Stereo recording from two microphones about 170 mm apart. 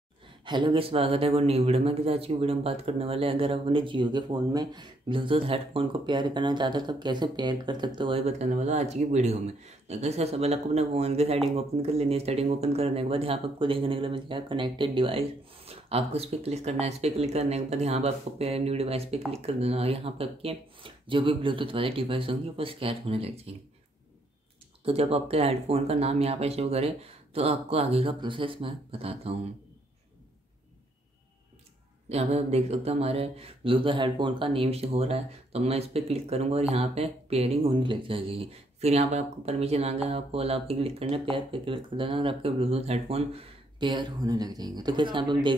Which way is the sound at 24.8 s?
35° right (ahead or behind).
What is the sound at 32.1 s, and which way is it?
Speech, 40° right (ahead or behind).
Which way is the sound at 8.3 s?
40° right (ahead or behind).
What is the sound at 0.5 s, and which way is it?
Speech, 30° right (ahead or behind).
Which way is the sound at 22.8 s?
35° right (ahead or behind).